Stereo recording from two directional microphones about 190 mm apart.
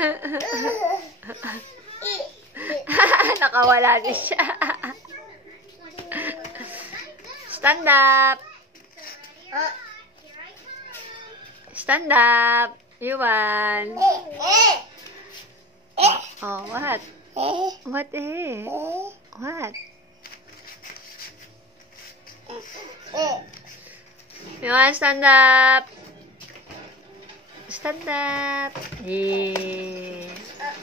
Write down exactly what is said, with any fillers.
Nakawala din siya. Stand up. Stand up. Yuan. Oh, what? What eh? What? Yuan, stand up. Stand up. Yeah.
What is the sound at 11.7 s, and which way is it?
Speech, 10° right (ahead or behind).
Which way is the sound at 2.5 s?
10° right (ahead or behind).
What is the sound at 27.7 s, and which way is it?
Speech, 5° right (ahead or behind).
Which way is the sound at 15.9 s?
35° right (ahead or behind).